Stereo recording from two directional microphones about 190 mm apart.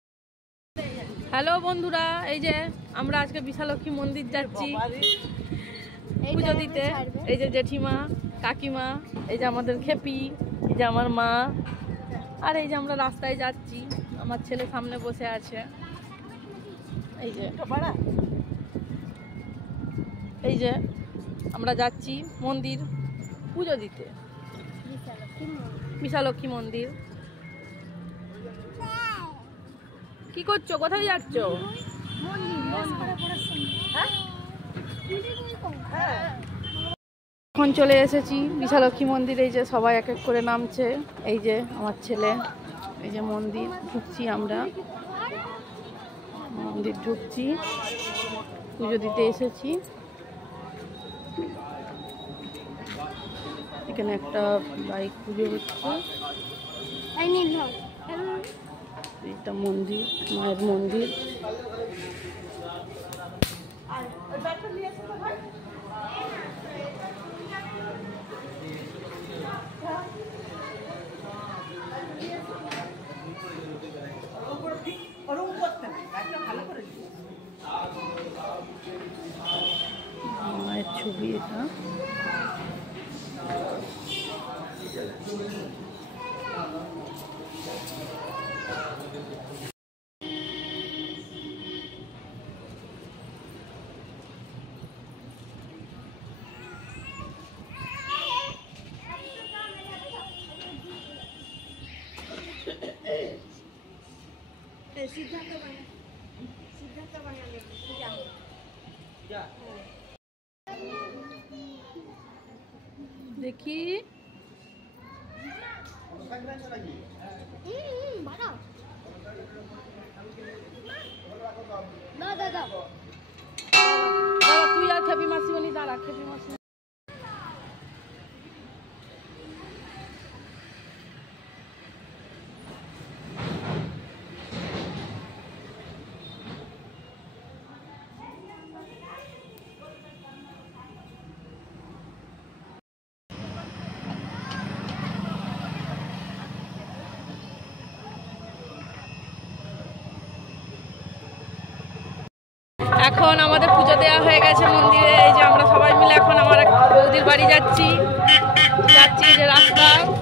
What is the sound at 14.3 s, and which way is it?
Speech, 10° right (ahead or behind).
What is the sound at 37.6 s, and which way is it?
Speech, centre (ahead or behind).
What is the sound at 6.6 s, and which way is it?
Speech, centre (ahead or behind).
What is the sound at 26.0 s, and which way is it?
Speech, centre (ahead or behind).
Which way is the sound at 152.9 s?
Centre (ahead or behind).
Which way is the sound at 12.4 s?
10° right (ahead or behind).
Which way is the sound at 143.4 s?
5° right (ahead or behind).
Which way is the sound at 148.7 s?
5° right (ahead or behind).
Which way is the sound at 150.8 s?
10° right (ahead or behind).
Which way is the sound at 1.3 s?
Centre (ahead or behind).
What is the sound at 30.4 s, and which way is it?
Speech, 10° right (ahead or behind).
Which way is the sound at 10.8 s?
Centre (ahead or behind).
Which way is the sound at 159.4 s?
5° right (ahead or behind).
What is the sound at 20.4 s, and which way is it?
Speech, centre (ahead or behind).